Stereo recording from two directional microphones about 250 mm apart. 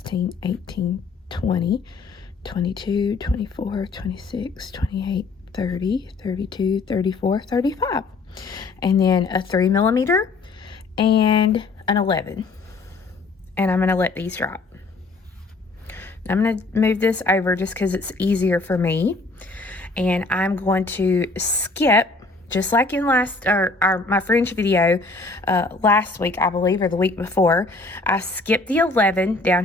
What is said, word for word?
sixteen, eighteen, twenty, twenty-two, twenty-four, twenty-six, twenty-eight, thirty, thirty-two, thirty-four, thirty-five. And then a three millimeter and an eleven. And I'm going to let these drop. I'm going to move this over just because it's easier for me. And I'm going to skip, just like in last, or, or my fringe video uh, last week, I believe, or the week before, I skipped the eleven down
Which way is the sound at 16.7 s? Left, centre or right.
Centre.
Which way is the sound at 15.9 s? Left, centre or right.
Centre.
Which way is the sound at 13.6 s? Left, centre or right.
Centre.